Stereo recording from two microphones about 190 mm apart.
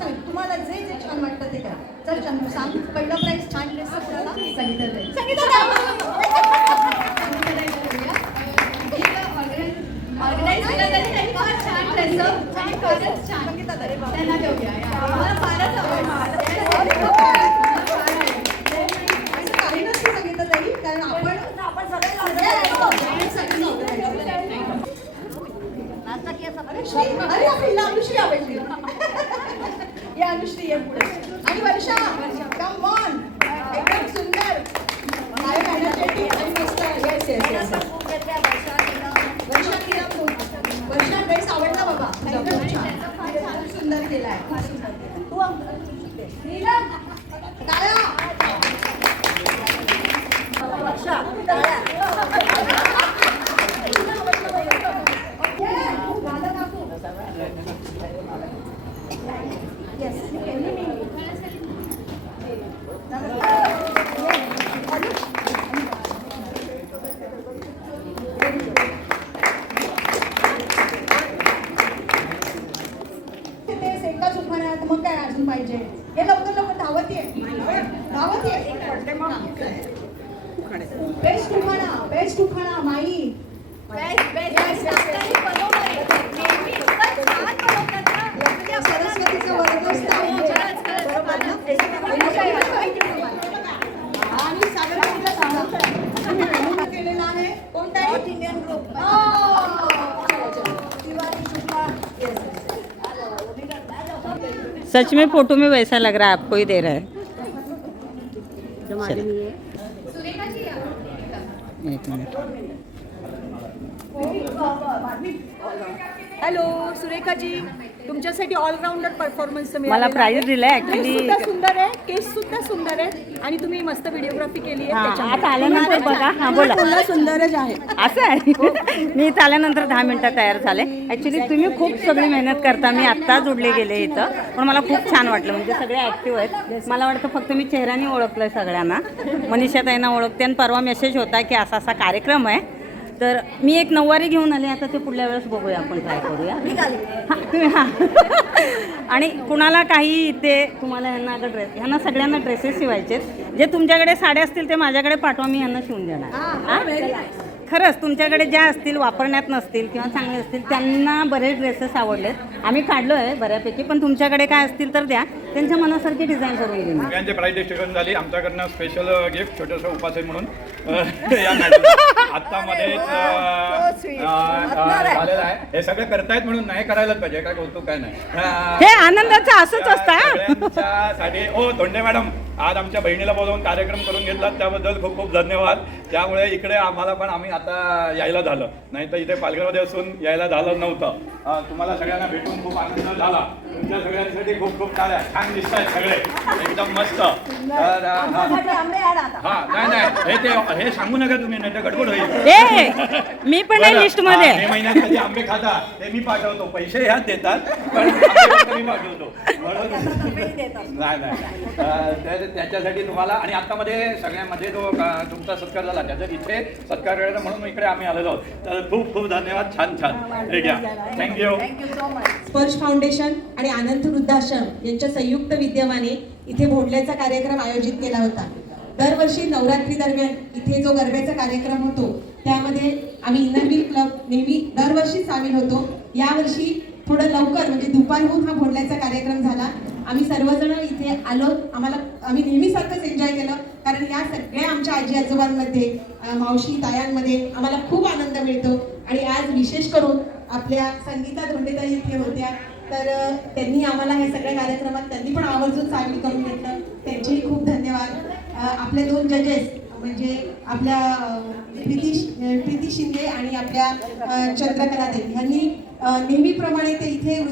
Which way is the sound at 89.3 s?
20° right (ahead or behind).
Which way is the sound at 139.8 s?
15° right (ahead or behind).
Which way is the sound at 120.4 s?
5° right (ahead or behind).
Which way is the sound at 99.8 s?
45° right (ahead or behind).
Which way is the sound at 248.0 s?
45° left (ahead or behind).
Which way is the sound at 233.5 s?
50° right (ahead or behind).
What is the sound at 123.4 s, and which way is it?
A woman's voice, 5° left (ahead or behind).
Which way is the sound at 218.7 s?
Centre (ahead or behind).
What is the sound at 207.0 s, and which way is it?
A man's voice, 10° left (ahead or behind).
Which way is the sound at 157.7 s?
15° right (ahead or behind).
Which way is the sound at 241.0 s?
45° right (ahead or behind).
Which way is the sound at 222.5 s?
65° right (ahead or behind).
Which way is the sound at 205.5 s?
20° right (ahead or behind).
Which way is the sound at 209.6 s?
15° right (ahead or behind).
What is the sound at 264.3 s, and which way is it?
A woman's voice, 40° right (ahead or behind).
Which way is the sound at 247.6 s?
20° left (ahead or behind).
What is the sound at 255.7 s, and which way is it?
A woman's voice, 40° right (ahead or behind).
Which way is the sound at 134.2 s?
10° right (ahead or behind).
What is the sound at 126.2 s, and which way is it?
A woman's voice, 10° right (ahead or behind).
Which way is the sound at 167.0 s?
5° left (ahead or behind).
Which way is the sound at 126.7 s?
20° left (ahead or behind).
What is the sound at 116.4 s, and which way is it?
A woman's voice, 5° left (ahead or behind).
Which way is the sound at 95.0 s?
15° right (ahead or behind).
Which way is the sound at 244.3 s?
45° right (ahead or behind).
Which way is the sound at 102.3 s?
25° right (ahead or behind).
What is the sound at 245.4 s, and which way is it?
A woman's voice, 45° right (ahead or behind).